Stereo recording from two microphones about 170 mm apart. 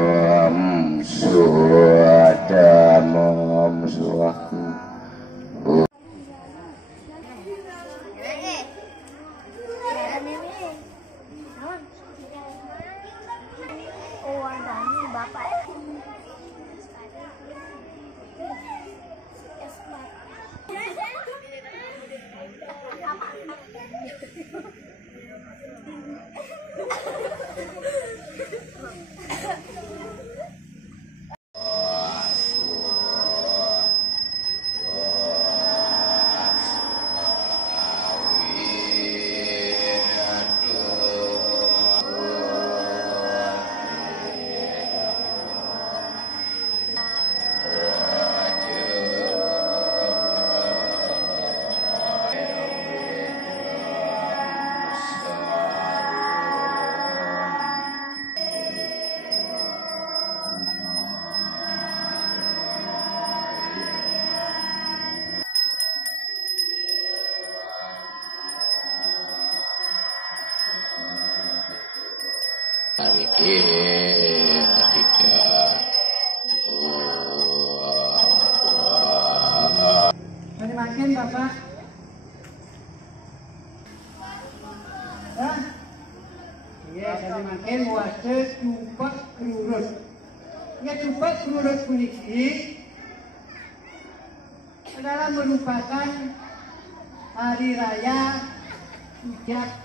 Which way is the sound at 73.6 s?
65° left (ahead or behind).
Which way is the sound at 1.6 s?
Centre (ahead or behind).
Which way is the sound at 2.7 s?
15° right (ahead or behind).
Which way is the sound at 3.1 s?
5° left (ahead or behind).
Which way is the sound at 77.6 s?
50° left (ahead or behind).